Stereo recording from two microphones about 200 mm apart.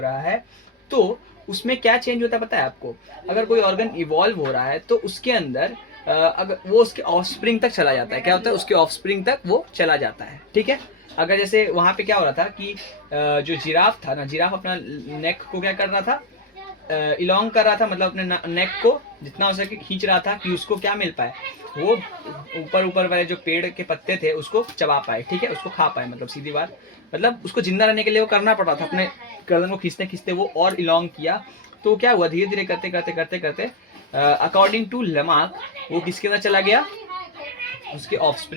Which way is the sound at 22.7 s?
45° left (ahead or behind).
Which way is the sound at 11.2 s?
45° left (ahead or behind).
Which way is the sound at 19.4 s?
45° left (ahead or behind).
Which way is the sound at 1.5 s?
45° left (ahead or behind).